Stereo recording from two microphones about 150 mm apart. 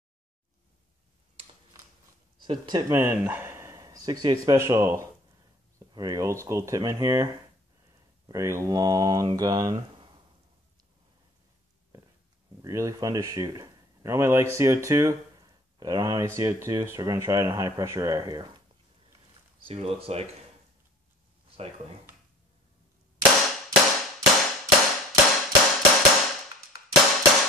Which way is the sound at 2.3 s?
30° right (ahead or behind).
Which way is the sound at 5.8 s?
25° right (ahead or behind).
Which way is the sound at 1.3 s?
40° right (ahead or behind).